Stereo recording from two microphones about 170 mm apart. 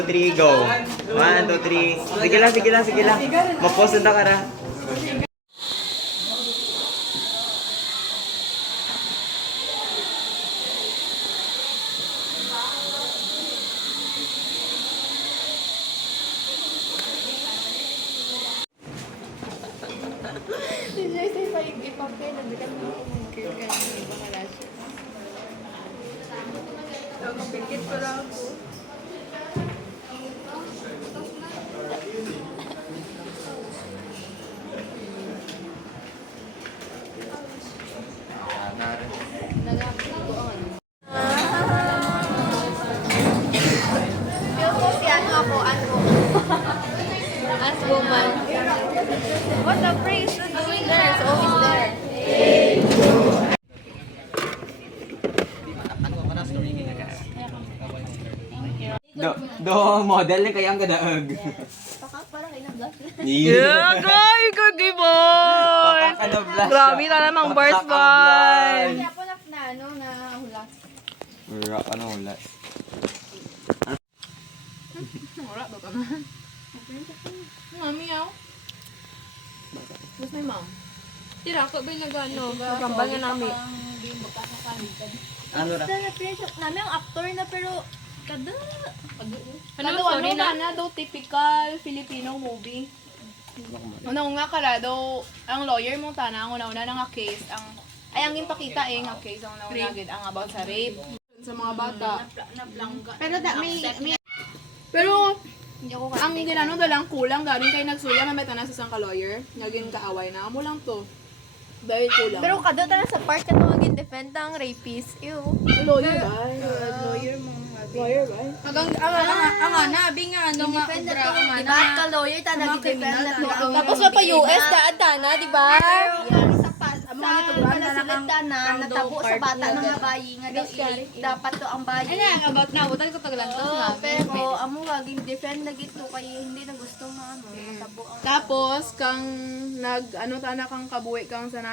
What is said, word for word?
three, go. One, two, three. Sige lang, sige lang, sige lang. Mag-pause na ka ra. Pikit ko lang ako. Nagapit ko ang ano. Feel ko si ano ako, ano. As woman. What the freak is doing there? It's always there. Do, do model na kaya ang kadaag. Pakak parang ina-blush na. Yeah, guy, good boy. Pakak na-blush. Grabe na namang burst boy. Kaya po na ano, na hulas. Wala ka na hulas. Wala ba ka man? Mami yaw. Mas may ma'am. Tira ko ba yung nag-ano? Nagambal nga namin. Ano ra? Nami ang actor na pero kada ano, ano, sorry ano, na daw typical Filipino movie. Ano nga kala daw ang lawyer mo tana ang una-una nga case ang ay ang ipakita eh nga case ang una-una gid ang about sa rape sa mga bata. Pero da may, may pero ang ginano da lang kulang galing kay nagsuya na meta na sa isang ka lawyer naging kaaway na amo lang to. Dahil kulang. Pero kada ta na sa part ka maging defend ang rapist. Ew. Lawyer ba? Lawyer mo. Lawyer ba? Hanggang ang ang ana bi nga ano nga obra ang ana. Diba ka lawyer ta nag-defend tapos pa U S daan tana, di ba? Sa pas ang mga program na sila na natabo sa bata ng bayi nga dapat to ang bayi. Ano about na butan ko taglan to. Pero amo waging defend na gito kay hindi na gusto mo ano natabo. Tapos kang nag ano ta na kang kabuhi kang sana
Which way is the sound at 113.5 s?
10° right (ahead or behind).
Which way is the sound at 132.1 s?
55° left (ahead or behind).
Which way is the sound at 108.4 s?
30° left (ahead or behind).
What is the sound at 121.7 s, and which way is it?
A woman's voice, 10° right (ahead or behind).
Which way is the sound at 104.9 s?
70° left (ahead or behind).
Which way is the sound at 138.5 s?
25° left (ahead or behind).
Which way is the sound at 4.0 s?
70° left (ahead or behind).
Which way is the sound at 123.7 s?
40° right (ahead or behind).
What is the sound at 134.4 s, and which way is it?
Speech, centre (ahead or behind).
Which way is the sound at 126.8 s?
45° left (ahead or behind).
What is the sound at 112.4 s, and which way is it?
Speech, 25° right (ahead or behind).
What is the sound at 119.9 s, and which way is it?
A woman's voice, 50° left (ahead or behind).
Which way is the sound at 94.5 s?
Centre (ahead or behind).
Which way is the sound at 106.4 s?
15° left (ahead or behind).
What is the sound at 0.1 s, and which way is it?
Speech, 80° left.